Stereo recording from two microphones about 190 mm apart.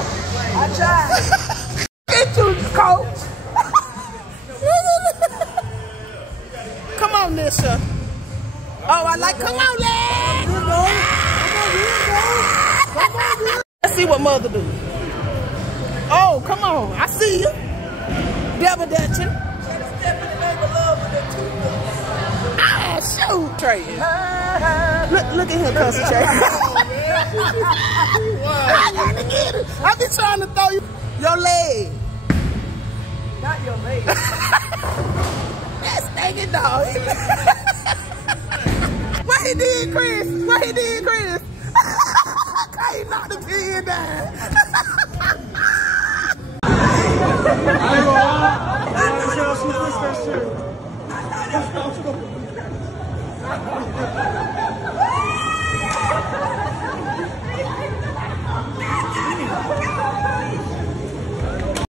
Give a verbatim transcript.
I tried. Get you, coach. Come on, Nisha. Oh, I like, come on, lad. Come on, let's see what mother do. Oh, come on. I see you. Devil Dutchin. Ah, shoot. Trey. Look, look at him concentrate. I gotta get it. I be trying to throw you your leg. Not your leg. That stinking dog. What he did, Chris? What he did, Chris? He knocked the pin down. I ain't gonna lie. I ain't gonna she fixed that shit.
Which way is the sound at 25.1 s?
20° right (ahead or behind).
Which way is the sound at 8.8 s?
10° right (ahead or behind).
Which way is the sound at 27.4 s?
30° right (ahead or behind).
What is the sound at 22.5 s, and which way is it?
Music, 10° right (ahead or behind).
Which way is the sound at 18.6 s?
15° right (ahead or behind).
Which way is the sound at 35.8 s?
15° right (ahead or behind).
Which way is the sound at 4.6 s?
5° right (ahead or behind).